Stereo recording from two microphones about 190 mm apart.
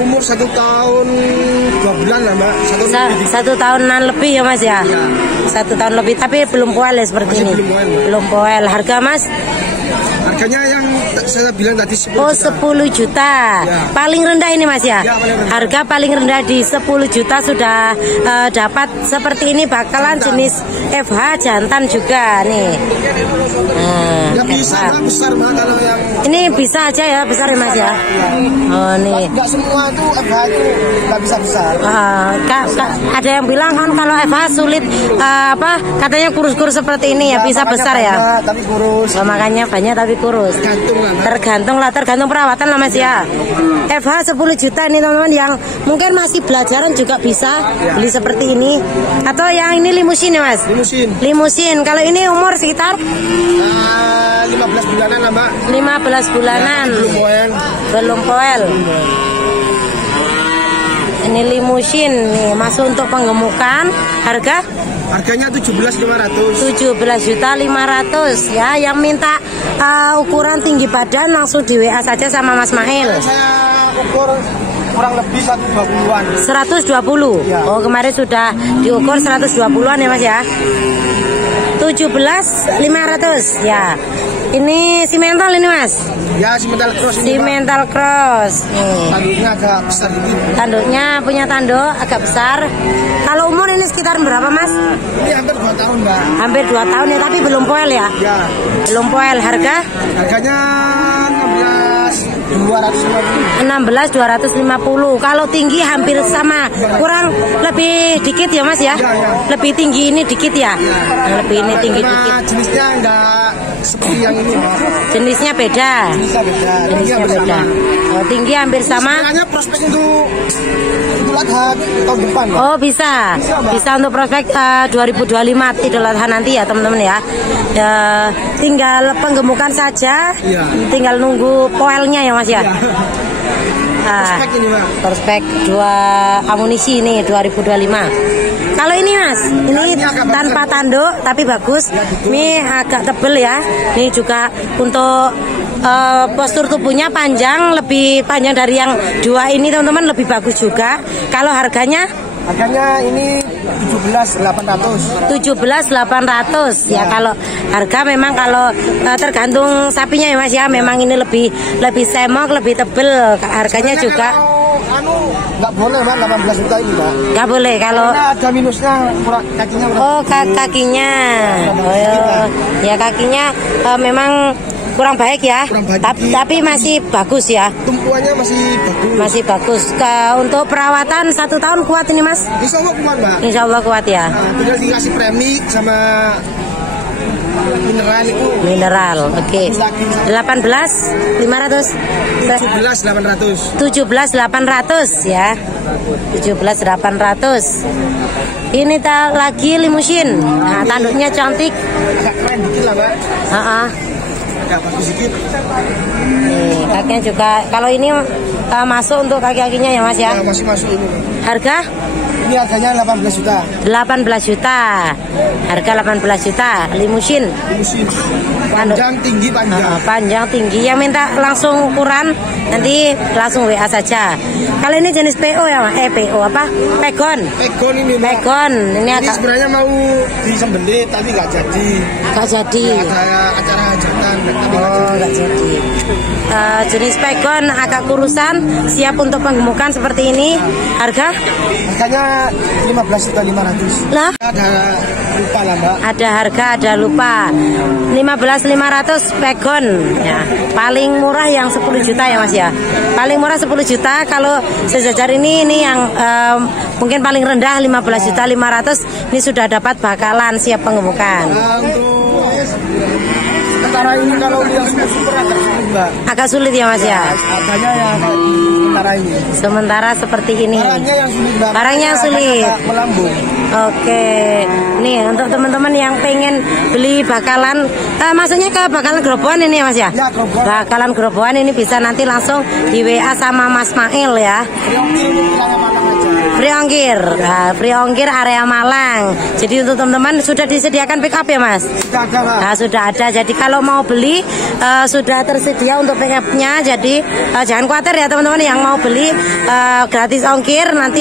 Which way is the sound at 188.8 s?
10° right (ahead or behind).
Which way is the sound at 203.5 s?
10° left (ahead or behind).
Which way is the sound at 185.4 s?
70° right (ahead or behind).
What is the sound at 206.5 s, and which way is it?
A woman's voice, 10° left (ahead or behind).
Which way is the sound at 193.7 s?
Centre (ahead or behind).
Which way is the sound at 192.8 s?
65° right (ahead or behind).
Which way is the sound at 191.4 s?
15° right (ahead or behind).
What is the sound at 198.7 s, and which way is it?
A woman's voice, 5° right (ahead or behind).